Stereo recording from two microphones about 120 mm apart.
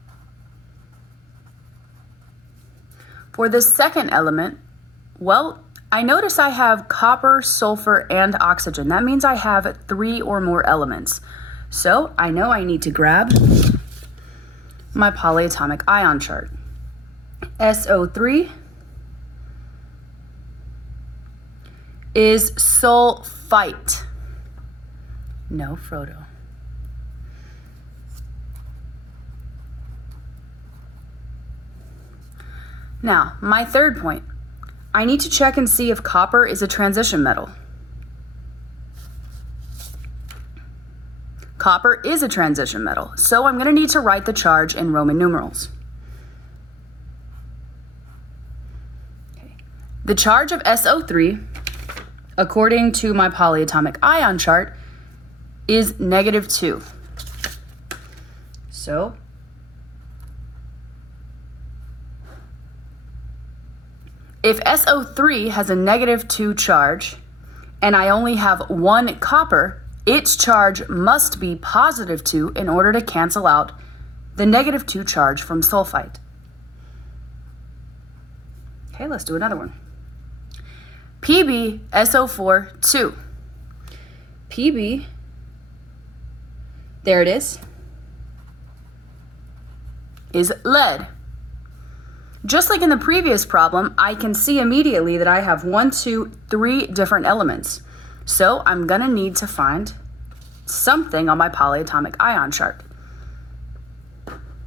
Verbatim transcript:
For the second element, well, I notice I have copper, sulfur, and oxygen. That means I have three or more elements. So I know I need to grab my polyatomic ion chart. S O three is sulfite. No, Frodo. Now, my third point. I need to check and see if copper is a transition metal. Copper is a transition metal, so I'm going to need to write the charge in Roman numerals. Okay. The charge of S O three, according to my polyatomic ion chart, is negative two. So, if S O three has a negative two charge, and I only have one copper, its charge must be positive two in order to cancel out the negative two charge from sulfite. Okay, let's do another one. P b S O four two. P b, there it is, is lead. Just like in the previous problem, I can see immediately that I have one, two, three different elements. So I'm gonna need to find something on my polyatomic ion chart.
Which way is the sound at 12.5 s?
40° right (ahead or behind).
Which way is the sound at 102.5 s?
40° right (ahead or behind).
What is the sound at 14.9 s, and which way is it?
A woman's voice, 30° right (ahead or behind).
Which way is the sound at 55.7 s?
35° right (ahead or behind).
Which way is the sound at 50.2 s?
35° right (ahead or behind).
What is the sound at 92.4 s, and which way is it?
Speech, 25° right (ahead or behind).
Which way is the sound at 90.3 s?
30° right (ahead or behind).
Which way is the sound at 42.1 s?
25° right (ahead or behind).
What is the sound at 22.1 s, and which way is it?
Speech, 35° right (ahead or behind).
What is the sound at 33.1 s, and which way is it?
Speech, 30° right (ahead or behind).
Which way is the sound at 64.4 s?
30° right (ahead or behind).